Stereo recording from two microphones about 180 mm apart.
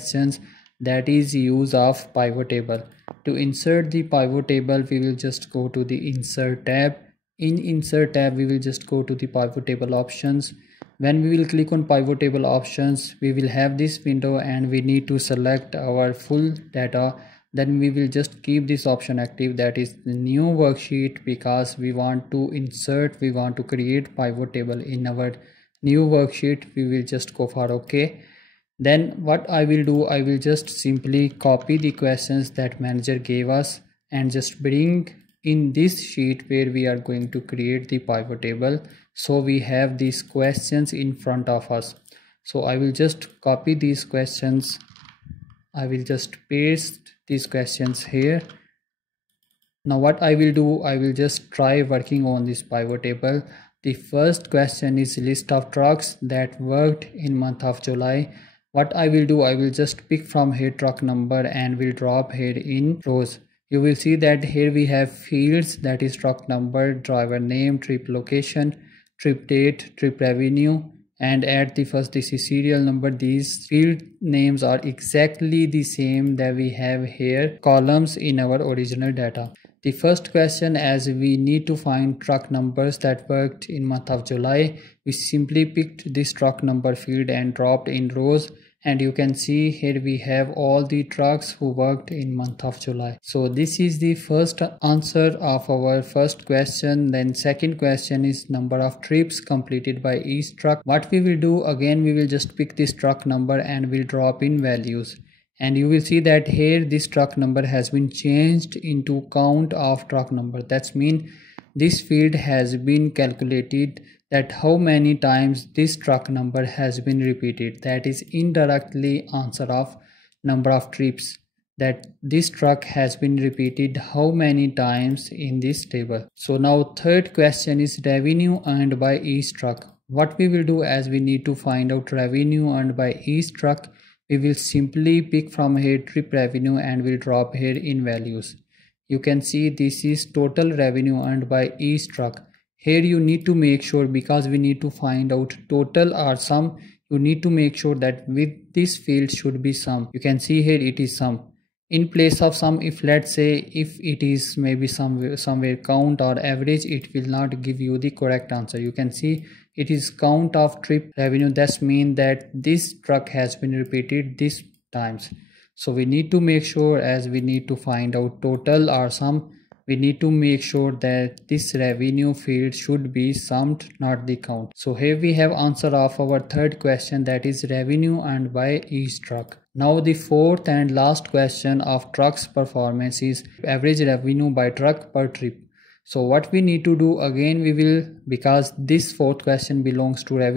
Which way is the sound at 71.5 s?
55° left (ahead or behind).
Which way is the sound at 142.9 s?
60° left (ahead or behind).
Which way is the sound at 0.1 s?
65° left (ahead or behind).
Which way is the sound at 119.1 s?
60° left (ahead or behind).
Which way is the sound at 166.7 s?
55° left (ahead or behind).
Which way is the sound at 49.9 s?
60° left (ahead or behind).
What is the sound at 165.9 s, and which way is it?
Speech, 55° left (ahead or behind).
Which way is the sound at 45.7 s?
65° left (ahead or behind).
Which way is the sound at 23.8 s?
60° left (ahead or behind).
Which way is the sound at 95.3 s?
60° left (ahead or behind).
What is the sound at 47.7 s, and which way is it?
Speech, 60° left (ahead or behind).